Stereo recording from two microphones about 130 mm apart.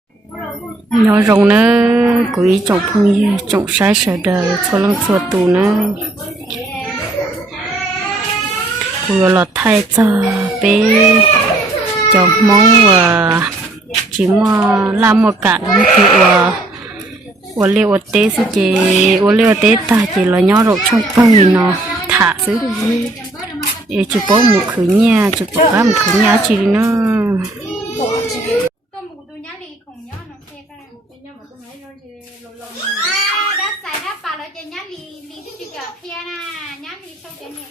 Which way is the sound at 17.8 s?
10° right (ahead or behind).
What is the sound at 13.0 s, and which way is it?
A child's voice, 15° right (ahead or behind).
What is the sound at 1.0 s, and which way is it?
A child's voice, 25° right (ahead or behind).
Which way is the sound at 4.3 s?
25° right (ahead or behind).